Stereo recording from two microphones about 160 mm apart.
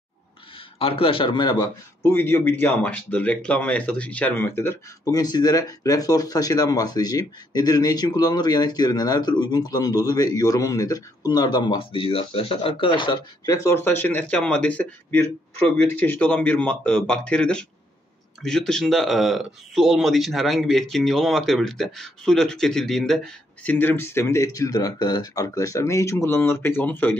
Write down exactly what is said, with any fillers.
Arkadaşlar merhaba. Bu video bilgi amaçlıdır. Reklam veya satış içermemektedir. Bugün sizlere Reflor Sachet'den bahsedeceğim. Nedir, ne için kullanılır, yan etkileri nelerdir, uygun kullanım dozu ve yorumum nedir? Bunlardan bahsedeceğiz arkadaşlar. Arkadaşlar Reflor Sachet'in etken maddesi bir probiyotik çeşidi olan bir e, bakteridir. Vücut dışında e, su olmadığı için herhangi bir etkinliği olmamakla birlikte suyla tüketildiğinde sindirim sisteminde etkilidir arkadaşlar. Ne için kullanılır peki onu söyleyeyim.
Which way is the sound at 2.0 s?
15° left (ahead or behind).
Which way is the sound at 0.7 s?
35° left (ahead or behind).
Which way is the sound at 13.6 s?
15° left (ahead or behind).